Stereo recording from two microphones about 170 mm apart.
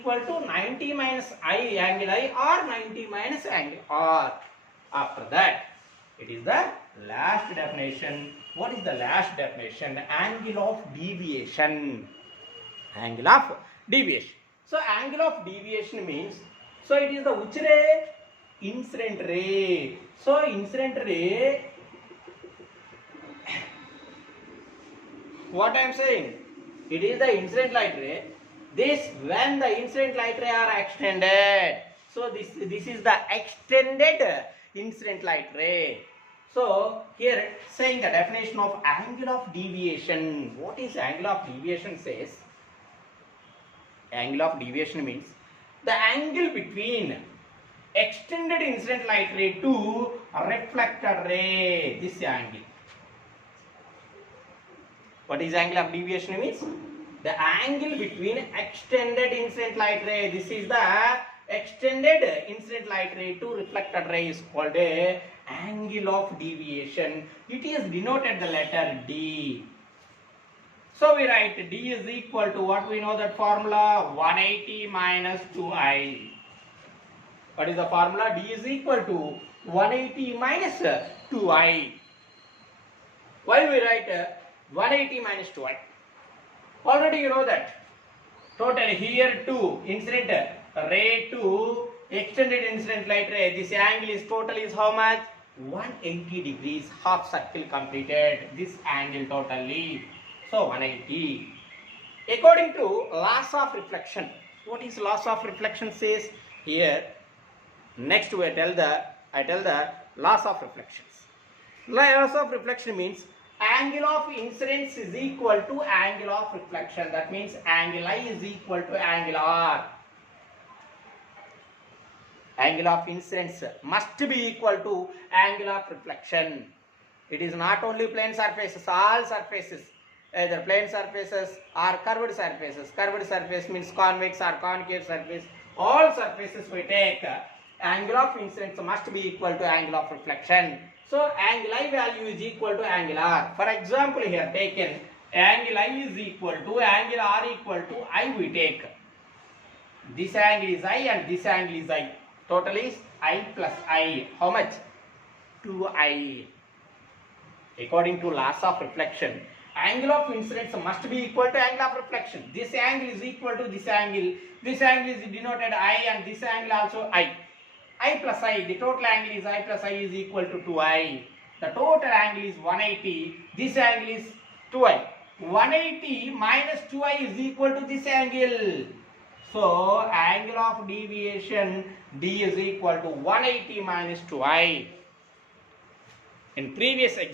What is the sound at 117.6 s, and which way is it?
Speech, 10° left (ahead or behind).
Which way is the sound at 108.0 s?
10° right (ahead or behind).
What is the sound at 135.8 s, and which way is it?
Speech, 10° left (ahead or behind).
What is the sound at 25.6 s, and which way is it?
A man's voice, 35° left (ahead or behind).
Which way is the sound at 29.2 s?
Centre (ahead or behind).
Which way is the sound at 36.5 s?
5° left (ahead or behind).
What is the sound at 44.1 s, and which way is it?
A woman's voice, 10° left (ahead or behind).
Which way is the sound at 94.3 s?
5° left (ahead or behind).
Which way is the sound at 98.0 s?
10° left (ahead or behind).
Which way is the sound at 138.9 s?
20° left (ahead or behind).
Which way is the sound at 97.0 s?
20° left (ahead or behind).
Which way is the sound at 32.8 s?
5° left (ahead or behind).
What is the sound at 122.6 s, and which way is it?
Speech, 15° left (ahead or behind).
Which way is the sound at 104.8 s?
5° left (ahead or behind).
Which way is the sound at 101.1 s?
20° left (ahead or behind).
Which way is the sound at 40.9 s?
10° left (ahead or behind).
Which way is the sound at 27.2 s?
5° left (ahead or behind).